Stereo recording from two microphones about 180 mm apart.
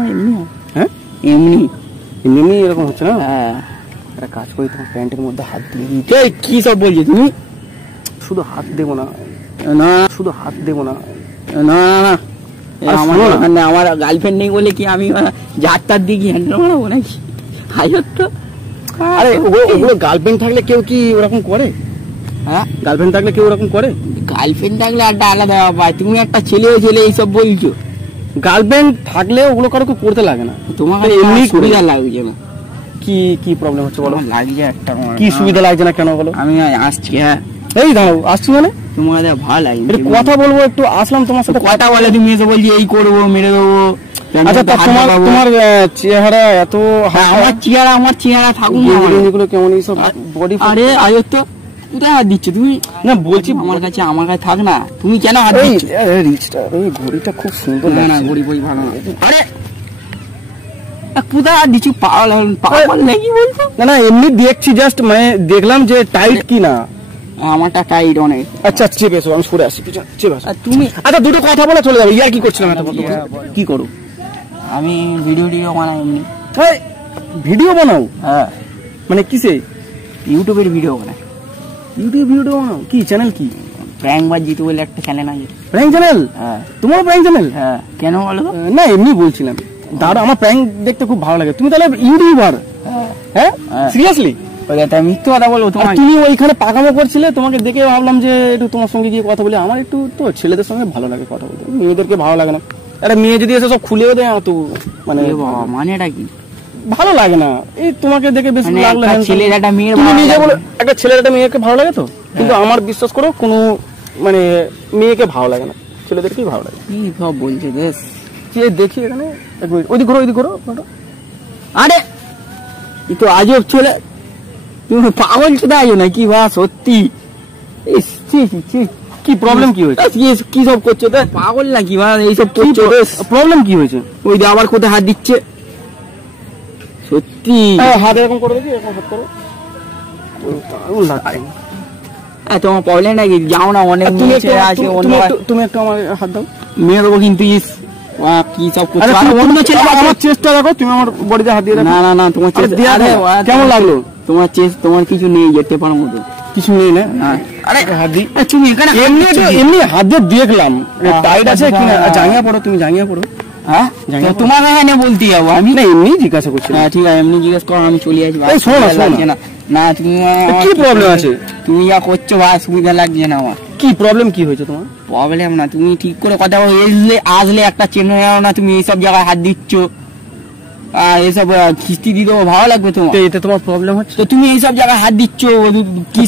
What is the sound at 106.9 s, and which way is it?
Speech, 25° right (ahead or behind).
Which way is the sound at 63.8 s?
15° right (ahead or behind).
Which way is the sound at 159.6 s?
30° left (ahead or behind).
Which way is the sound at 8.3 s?
20° right (ahead or behind).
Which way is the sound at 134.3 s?
15° left (ahead or behind).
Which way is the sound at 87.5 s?
10° left (ahead or behind).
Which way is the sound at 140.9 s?
20° left (ahead or behind).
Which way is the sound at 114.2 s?
Centre (ahead or behind).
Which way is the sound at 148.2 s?
25° left (ahead or behind).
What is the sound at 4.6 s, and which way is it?
Speech, 40° right (ahead or behind).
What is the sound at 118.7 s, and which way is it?
Speech, 25° right (ahead or behind).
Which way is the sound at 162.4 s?
60° left (ahead or behind).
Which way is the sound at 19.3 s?
20° right (ahead or behind).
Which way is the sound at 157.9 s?
45° left (ahead or behind).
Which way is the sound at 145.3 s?
20° right (ahead or behind).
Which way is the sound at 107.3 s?
40° right (ahead or behind).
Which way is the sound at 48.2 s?
35° left (ahead or behind).